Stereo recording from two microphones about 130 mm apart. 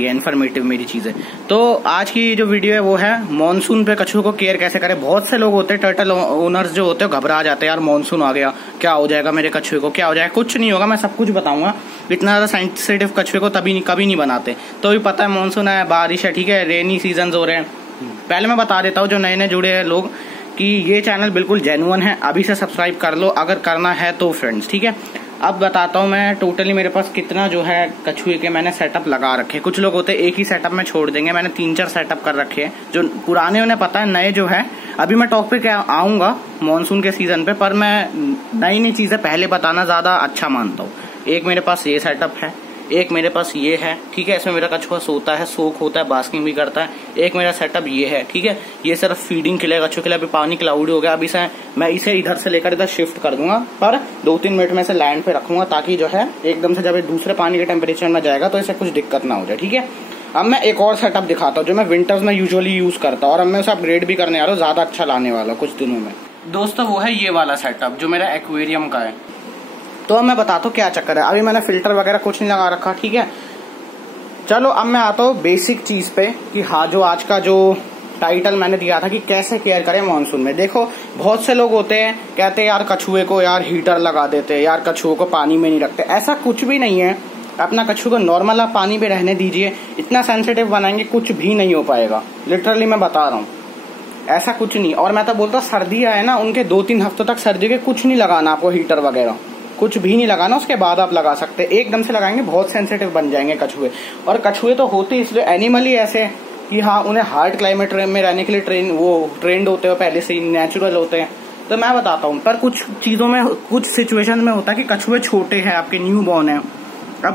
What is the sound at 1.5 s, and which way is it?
Speech, 10° right (ahead or behind).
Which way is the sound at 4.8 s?
20° left (ahead or behind).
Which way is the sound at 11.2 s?
20° right (ahead or behind).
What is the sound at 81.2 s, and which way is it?
Speech, 5° left (ahead or behind).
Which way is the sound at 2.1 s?
10° left (ahead or behind).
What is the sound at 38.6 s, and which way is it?
A man's voice, 15° left (ahead or behind).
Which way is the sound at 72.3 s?
Centre (ahead or behind).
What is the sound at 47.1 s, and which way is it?
A man's voice, centre (ahead or behind).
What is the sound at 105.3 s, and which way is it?
Speech, centre (ahead or behind).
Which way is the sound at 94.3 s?
15° left (ahead or behind).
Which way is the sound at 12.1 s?
Centre (ahead or behind).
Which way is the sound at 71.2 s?
20° left (ahead or behind).